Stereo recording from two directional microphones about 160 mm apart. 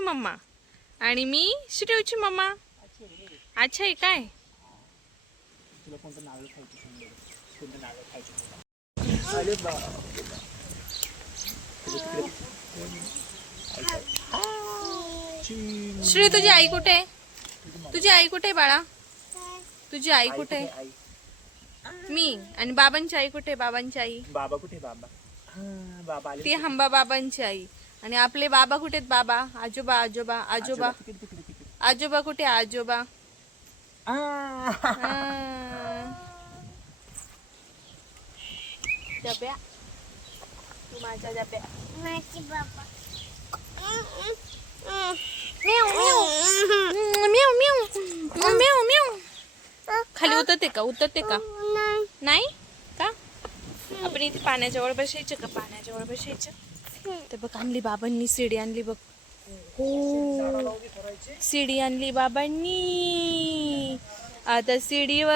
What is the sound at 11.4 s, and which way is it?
Mouse, 90° left.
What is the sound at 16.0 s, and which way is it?
A woman's voice, 10° right (ahead or behind).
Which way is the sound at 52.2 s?
5° right (ahead or behind).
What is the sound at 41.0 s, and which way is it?
Speech, 20° right (ahead or behind).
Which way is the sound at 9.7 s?
Centre (ahead or behind).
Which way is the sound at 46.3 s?
Centre (ahead or behind).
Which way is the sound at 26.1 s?
5° left (ahead or behind).